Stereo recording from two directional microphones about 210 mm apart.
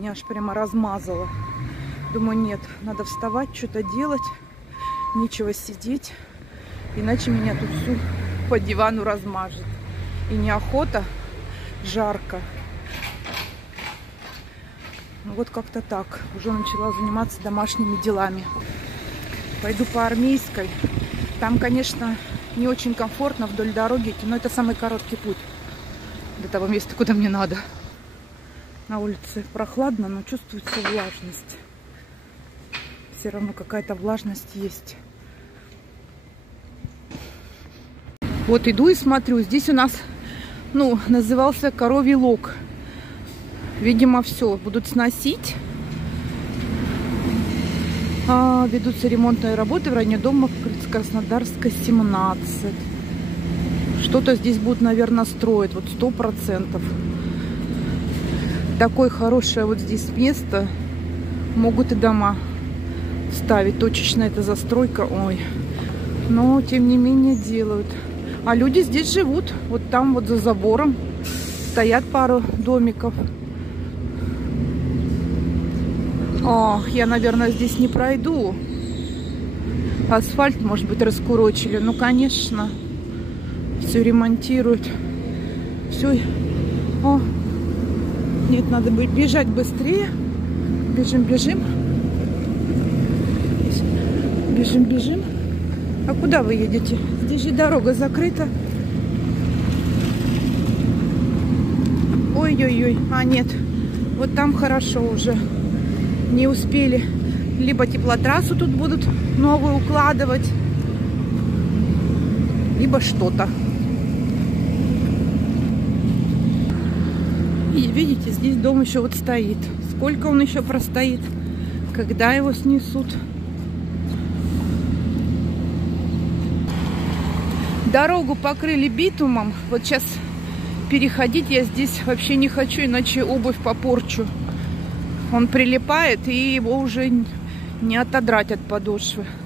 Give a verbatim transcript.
Меня аж прямо размазало. Думаю, нет, надо вставать, что-то делать. Нечего сидеть. Иначе меня тут всю по дивану размажет. И неохота, жарко. Вот как-то так. Уже начала заниматься домашними делами. Пойду по Армейской. Там, конечно, не очень комфортно вдоль дороги, но это самый короткий путь до того места, куда мне надо. На улице прохладно, но чувствуется влажность. Все равно какая-то влажность есть. Вот иду и смотрю. Здесь у нас, ну, назывался Коровий Лог. Видимо, все будут сносить. А, ведутся ремонтные работы в районе дома Краснодарская, семнадцать. Что-то здесь будут, наверное, строить. Вот сто процентов. Такое хорошее вот здесь место. Могут и дома ставить. Точечно это застройка. Ой. Но, тем не менее, делают. А люди здесь живут. Вот там вот за забором стоят пару домиков. Ох, я, наверное, здесь не пройду. Асфальт, может быть, раскурочили. Ну, конечно. Все ремонтируют. Все. О. Нет, надо бежать быстрее. Бежим, бежим. Бежим, бежим. А куда вы едете? Здесь же дорога закрыта. Ой-ой-ой. А, нет. Вот там хорошо уже. Не успели. Либо теплотрассу тут будут новую укладывать, либо что-то. И видите, здесь дом еще вот стоит. Сколько он еще простоит? Когда его снесут? Дорогу покрыли битумом. Вот сейчас переходить я здесь вообще не хочу, иначе обувь попорчу. Он прилипает, и его уже не отодрать от подошвы.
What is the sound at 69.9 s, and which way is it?
Speech, 5° left (ahead or behind).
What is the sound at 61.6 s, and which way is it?
Speech, 15° left (ahead or behind).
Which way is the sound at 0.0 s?
Centre (ahead or behind).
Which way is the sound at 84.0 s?
Centre (ahead or behind).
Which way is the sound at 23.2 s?
Centre (ahead or behind).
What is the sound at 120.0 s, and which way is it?
Speech, 25° right (ahead or behind).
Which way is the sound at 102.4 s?
15° left (ahead or behind).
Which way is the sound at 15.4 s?
Centre (ahead or behind).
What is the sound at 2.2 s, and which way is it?
Speech, centre (ahead or behind).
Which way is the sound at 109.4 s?
15° left (ahead or behind).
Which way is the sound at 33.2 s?
5° left (ahead or behind).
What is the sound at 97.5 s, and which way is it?
Speech, 20° left (ahead or behind).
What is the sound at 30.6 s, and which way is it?
Speech, 5° right (ahead or behind).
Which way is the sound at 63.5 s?
Centre (ahead or behind).